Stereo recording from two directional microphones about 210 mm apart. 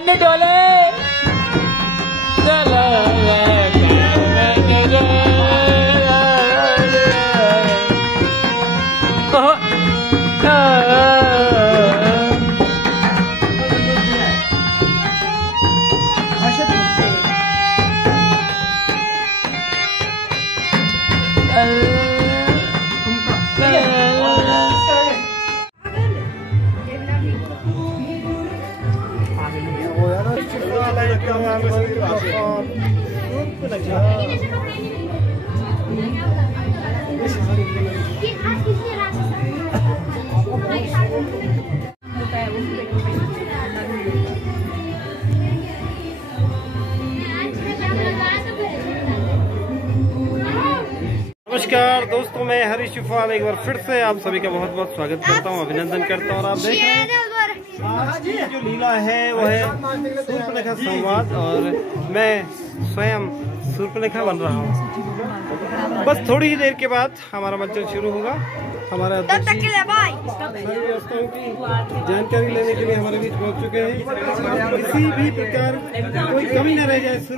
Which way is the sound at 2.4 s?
20° right (ahead or behind).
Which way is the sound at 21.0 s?
20° right (ahead or behind).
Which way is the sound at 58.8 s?
20° left (ahead or behind).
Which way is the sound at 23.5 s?
25° right (ahead or behind).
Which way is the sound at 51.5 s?
5° right (ahead or behind).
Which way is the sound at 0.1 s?
20° right (ahead or behind).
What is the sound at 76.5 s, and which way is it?
Speech, 35° left (ahead or behind).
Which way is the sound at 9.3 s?
10° right (ahead or behind).